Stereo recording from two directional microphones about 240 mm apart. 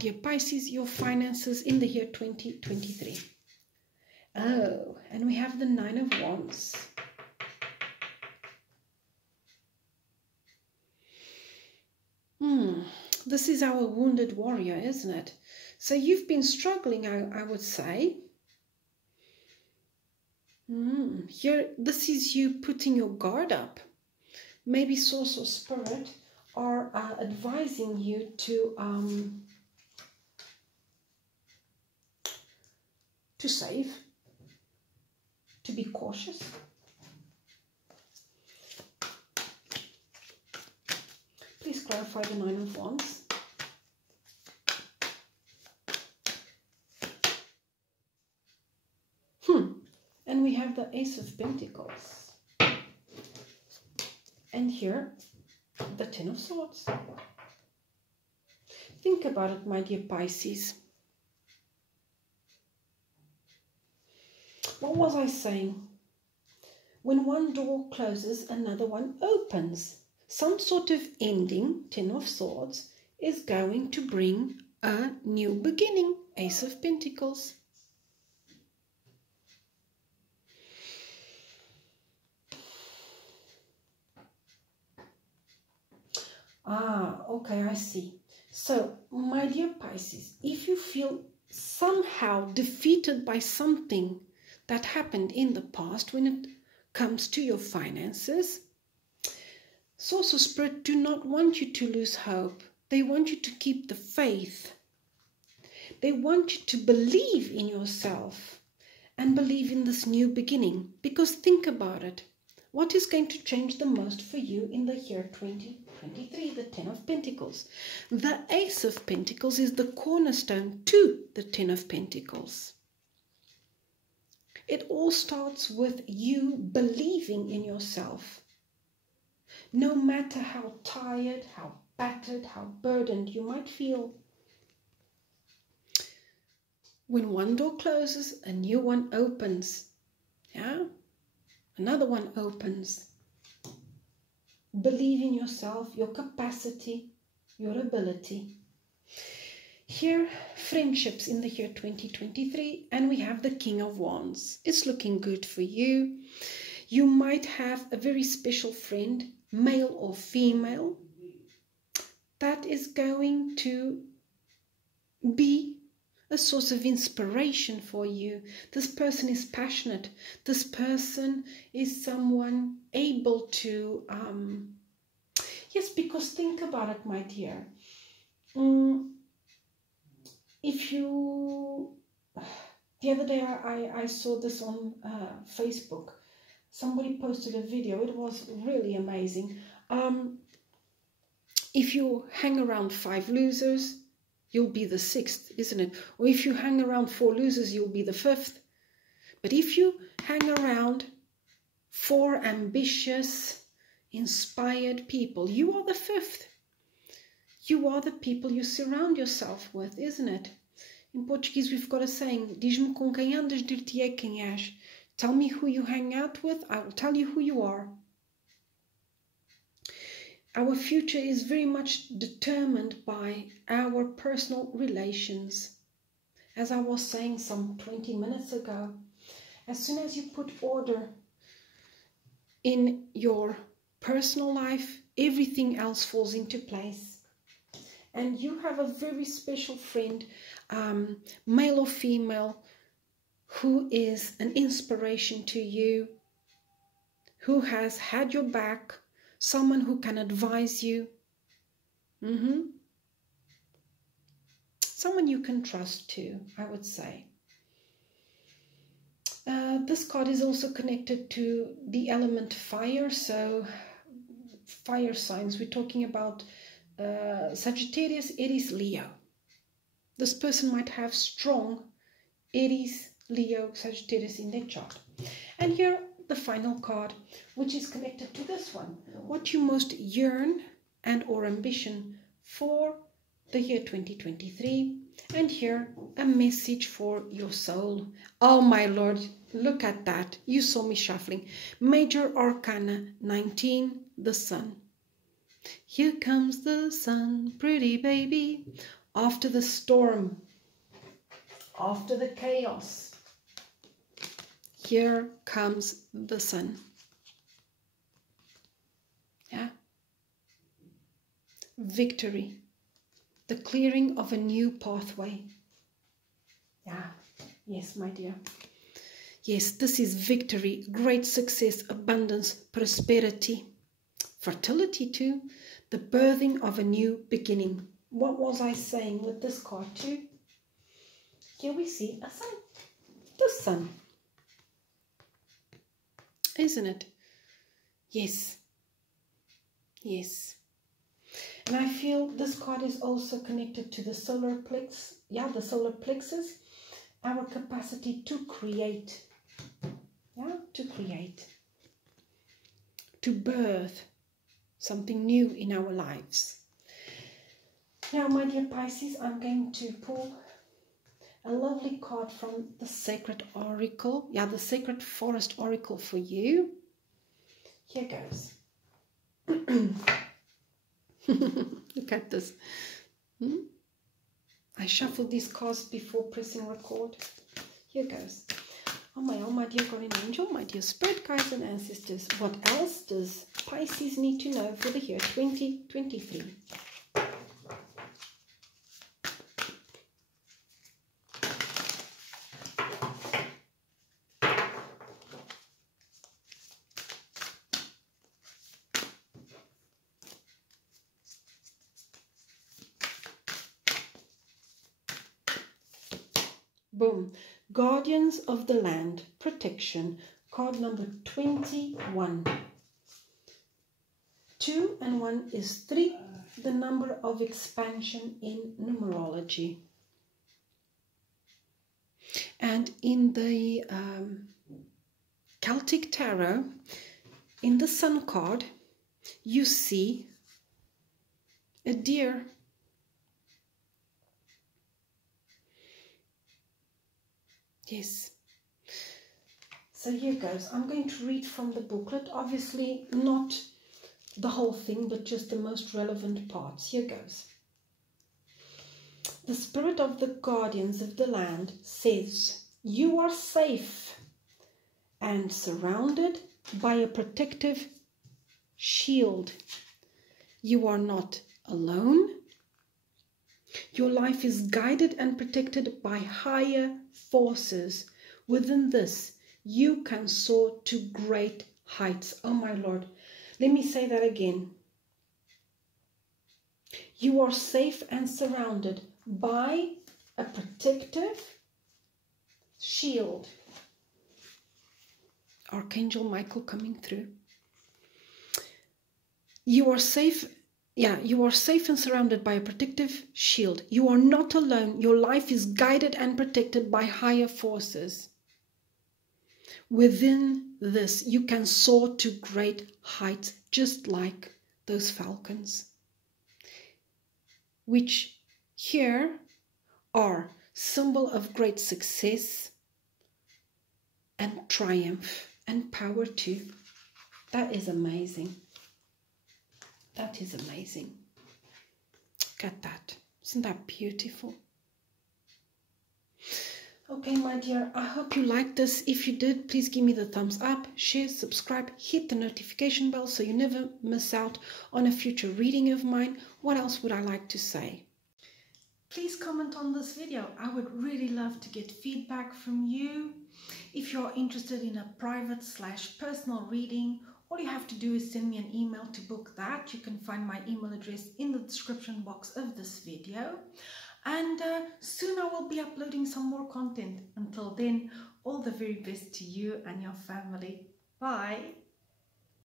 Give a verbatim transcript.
Dear Pisces, your finances in the year twenty twenty-three. Oh, and we have the Nine of Wands. Hmm, this is our wounded warrior, isn't it? So you've been struggling, I, I would say. Hmm, you're, this is you putting your guard up. Maybe Source or Spirit are uh, advising you to um, to save, to be cautious. Please clarify the Nine of Wands. Hmm. And we have the Ace of Pentacles. And here, the Ten of Swords. Think about it, my dear Pisces. What was I saying? When one door closes, another one opens. Some sort of ending, Ten of Swords, is going to bring a new beginning, Ace of Pentacles. Ah, okay, I see. So, my dear Pisces, if you feel somehow defeated by something that happened in the past when it comes to your finances, Source or Spirit do not want you to lose hope. They want you to keep the faith. They want you to believe in yourself and believe in this new beginning. Because think about it. What is going to change the most for you in the year twenty twenty-three? The Ten of Pentacles. The Ace of Pentacles is the cornerstone to the Ten of Pentacles. It all starts with you believing in yourself. No matter how tired, how battered, how burdened you might feel. When one door closes, a new one opens. Yeah? Another one opens. Believe in yourself, your capacity, your ability. Here, friendships in the year twenty twenty-three, and we have the King of Wands. It's looking good for you. You might have a very special friend, male or female, that is going to be a source of inspiration for you. This person is passionate. This person is someone able to, um, yes, because think about it, my dear. Um, if you, the other day I, I, I saw this on uh, Facebook. Somebody posted a video. It was really amazing. Um, if you hang around five losers, you'll be the sixth, isn't it? Or if you hang around four losers, you'll be the fifth. But if you hang around four ambitious, inspired people, you are the fifth. You are the people you surround yourself with, isn't it? In Portuguese, we've got a saying, diz-me com quem andas, dir-te-ei quem és. Tell me who you hang out with, I will tell you who you are. Our future is very much determined by our personal relations. As I was saying some twenty minutes ago, as soon as you put order in your personal life, everything else falls into place. And you have a very special friend, um, male or female, who is an inspiration to you, who has had your back, someone who can advise you, mm-hmm. someone you can trust too, I would say. Uh, this card is also connected to the element fire, so fire signs. We're talking about uh, Sagittarius, Aries, Leo. This person might have strong Aries, Leo, Sagittarius in their chart. And here, the final card, which is connected to this one. What you most yearn and or ambition for the year twenty twenty-three. And here, a message for your soul. Oh my Lord, look at that. You saw me shuffling. Major Arcana nineteen, the Sun. Here comes the sun, pretty baby, after the storm, after the chaos. Here comes the sun. Yeah. Victory. The clearing of a new pathway. Yeah. Yes, my dear. Yes, this is victory, great success, abundance, prosperity, fertility too, the birthing of a new beginning. What was I saying with this card too? Here we see a sun. The sun. Isn't it? Yes. Yes. And I feel this card is also connected to the solar plexus. Yeah, the solar plexus. Our capacity to create. Yeah, to create. To birth something new in our lives. Now, my dear Pisces, I'm going to pull a lovely card from the Sacred Oracle. Yeah, the Sacred Forest Oracle for you. Here goes. Look at this. Hmm? I shuffled these cards before pressing record. Here goes. Oh my, oh my dear guardian angel, my dear spirit guides and ancestors. What else does Pisces need to know for the year twenty twenty-three? Boom. Guardians of the Land, protection, card number twenty-one. Two and one is three, the number of expansion in numerology. And in the um, Celtic Tarot, in the Sun card, you see a deer. Yes. So here goes. I'm going to read from the booklet. Obviously not the whole thing, but just the most relevant parts. Here goes. The spirit of the guardians of the land says, you are safe and surrounded by a protective shield. You are not alone. Your life is guided and protected by higher forces. Within this, you can soar to great heights. Oh my Lord, let me say that again. You are safe and surrounded by a protective shield. Archangel Michael coming through. You are safe. Yeah, you are safe and surrounded by a protective shield. You are not alone. Your life is guided and protected by higher forces. Within this, you can soar to great heights, just like those falcons, which here are symbol of great success and triumph and power too. That is amazing. That is amazing. Look at that. Isn't that beautiful? Okay, my dear, I hope you liked this. If you did, please give me the thumbs up, share, subscribe, hit the notification bell so you never miss out on a future reading of mine. What else would I like to say? Please comment on this video. I would really love to get feedback from you. If you're interested in a private slash personal reading, all you have to do is send me an email to book that. You can find my email address in the description box of this video. And uh, soon I will be uploading some more content. Until then, all the very best to you and your family. Bye.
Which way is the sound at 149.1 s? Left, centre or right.
Right.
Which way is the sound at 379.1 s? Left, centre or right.
Right.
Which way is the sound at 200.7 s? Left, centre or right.
Right.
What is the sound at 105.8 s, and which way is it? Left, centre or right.
A woman's voice, right.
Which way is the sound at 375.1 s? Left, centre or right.
Right.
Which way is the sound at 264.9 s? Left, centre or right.
Right.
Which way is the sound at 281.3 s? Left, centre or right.
Right.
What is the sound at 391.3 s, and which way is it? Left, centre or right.
Crushing, centre.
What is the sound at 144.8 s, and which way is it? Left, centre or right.
A woman's voice, right.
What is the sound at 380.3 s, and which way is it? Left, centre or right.
Speech, right.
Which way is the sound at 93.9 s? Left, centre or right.
Right.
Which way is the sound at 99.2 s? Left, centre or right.
Right.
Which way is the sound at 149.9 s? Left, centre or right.
Right.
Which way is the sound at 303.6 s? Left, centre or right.
Centre.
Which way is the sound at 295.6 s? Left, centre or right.
Right.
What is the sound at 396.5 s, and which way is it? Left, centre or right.
Shuffling cards, centre.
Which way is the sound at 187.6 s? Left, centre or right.
Right.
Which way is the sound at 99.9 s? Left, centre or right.
Right.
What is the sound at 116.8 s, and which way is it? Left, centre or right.
Speech, centre.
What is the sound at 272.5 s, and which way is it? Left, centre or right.
A woman's voice, right.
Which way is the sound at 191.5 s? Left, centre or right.
Right.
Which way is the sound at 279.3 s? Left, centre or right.
Right.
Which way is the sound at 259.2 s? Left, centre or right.
Right.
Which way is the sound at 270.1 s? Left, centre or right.
Right.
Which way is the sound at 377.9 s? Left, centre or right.
Right.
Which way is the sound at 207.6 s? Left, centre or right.
Right.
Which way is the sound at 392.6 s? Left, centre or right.
Centre.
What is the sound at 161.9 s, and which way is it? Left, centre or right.
Speech, right.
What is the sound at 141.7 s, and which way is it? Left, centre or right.
A woman's voice, right.